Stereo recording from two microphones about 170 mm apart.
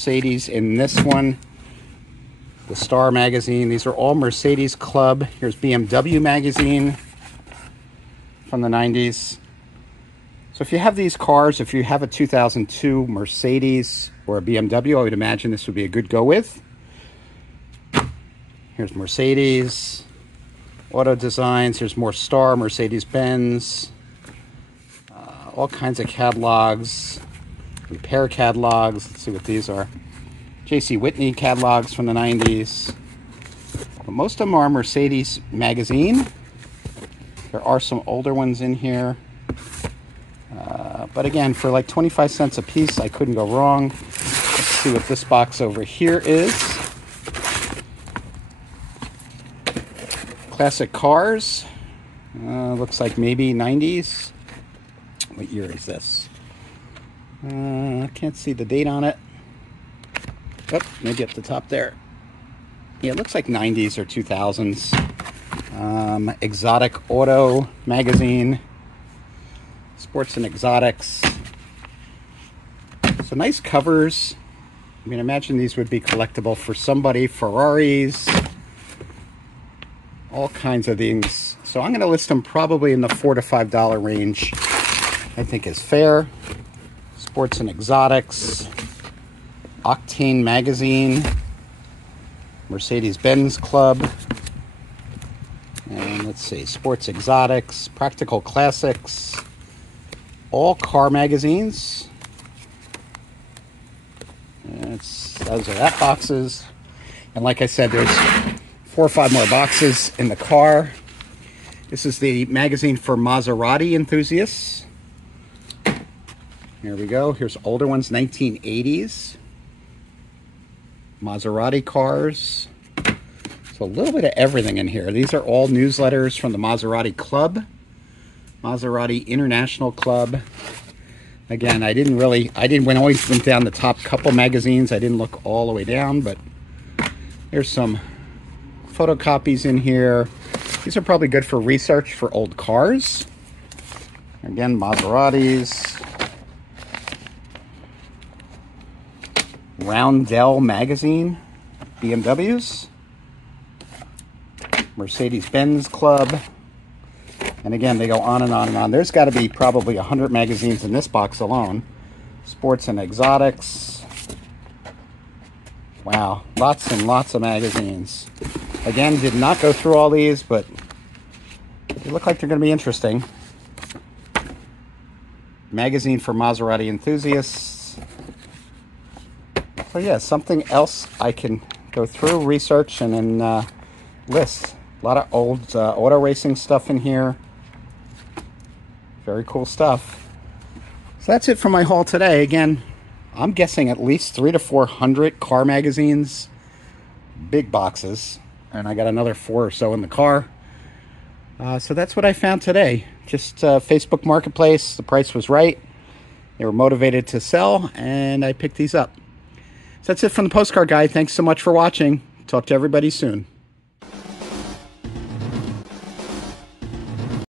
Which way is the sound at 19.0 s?
35° left (ahead or behind).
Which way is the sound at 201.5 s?
15° left (ahead or behind).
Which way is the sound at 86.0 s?
40° left (ahead or behind).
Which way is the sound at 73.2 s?
10° left (ahead or behind).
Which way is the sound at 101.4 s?
35° left (ahead or behind).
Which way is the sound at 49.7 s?
5° left (ahead or behind).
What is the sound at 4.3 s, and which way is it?
Speech, 35° left (ahead or behind).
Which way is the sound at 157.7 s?
10° left (ahead or behind).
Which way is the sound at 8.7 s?
35° left (ahead or behind).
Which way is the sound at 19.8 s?
Centre (ahead or behind).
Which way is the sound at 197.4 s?
5° left (ahead or behind).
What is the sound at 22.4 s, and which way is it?
Speech, 30° left (ahead or behind).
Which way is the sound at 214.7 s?
Centre (ahead or behind).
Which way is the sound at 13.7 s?
15° left (ahead or behind).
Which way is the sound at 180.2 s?
10° left (ahead or behind).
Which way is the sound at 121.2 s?
10° left (ahead or behind).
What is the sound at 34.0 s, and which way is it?
Speech, 5° left (ahead or behind).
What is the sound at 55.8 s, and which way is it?
Speech, 10° left (ahead or behind).